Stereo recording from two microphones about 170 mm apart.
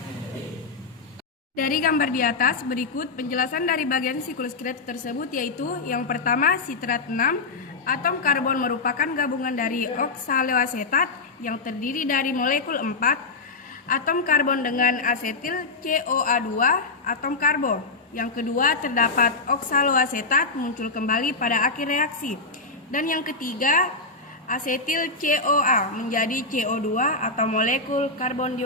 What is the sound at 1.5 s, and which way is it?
A woman's voice, 55° left (ahead or behind).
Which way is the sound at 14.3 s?
55° left (ahead or behind).